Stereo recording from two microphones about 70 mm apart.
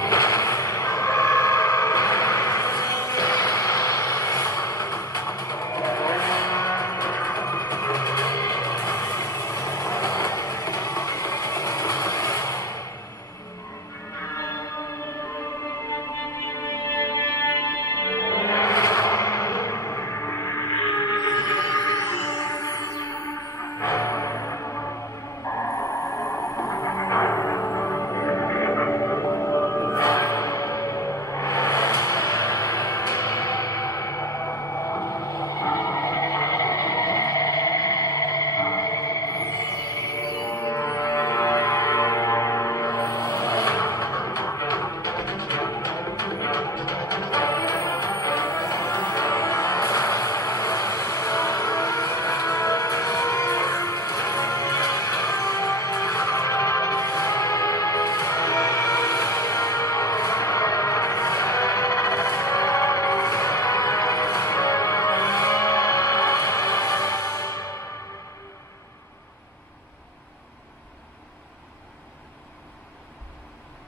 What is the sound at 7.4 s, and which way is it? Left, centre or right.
Music, left.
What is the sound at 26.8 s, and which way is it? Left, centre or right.
Music, left.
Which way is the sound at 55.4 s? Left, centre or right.
Left.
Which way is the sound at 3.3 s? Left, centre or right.
Left.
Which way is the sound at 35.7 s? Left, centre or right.
Left.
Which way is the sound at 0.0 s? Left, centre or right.
Left.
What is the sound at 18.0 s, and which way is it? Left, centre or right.
Music, left.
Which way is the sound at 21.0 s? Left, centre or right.
Left.